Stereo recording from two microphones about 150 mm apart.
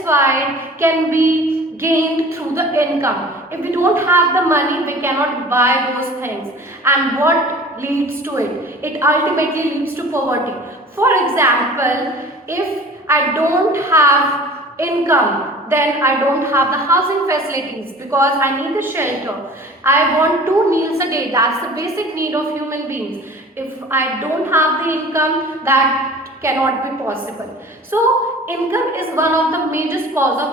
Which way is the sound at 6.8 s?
15° right (ahead or behind).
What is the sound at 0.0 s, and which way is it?
A woman's voice, 15° right (ahead or behind).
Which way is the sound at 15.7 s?
15° right (ahead or behind).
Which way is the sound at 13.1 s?
15° right (ahead or behind).